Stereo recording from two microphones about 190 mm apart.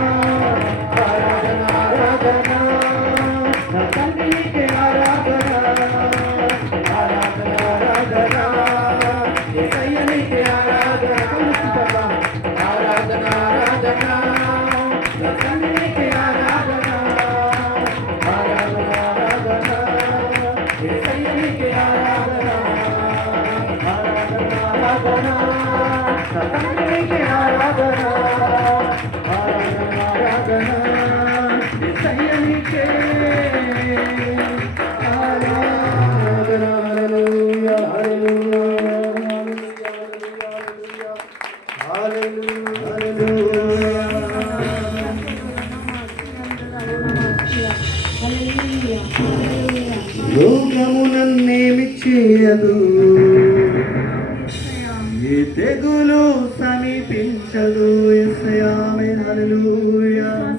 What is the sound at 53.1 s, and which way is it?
Music, 65° left (ahead or behind).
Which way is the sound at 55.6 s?
65° left (ahead or behind).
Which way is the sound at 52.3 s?
60° left (ahead or behind).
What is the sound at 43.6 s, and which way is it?
Music, 15° left (ahead or behind).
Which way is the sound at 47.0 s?
25° left (ahead or behind).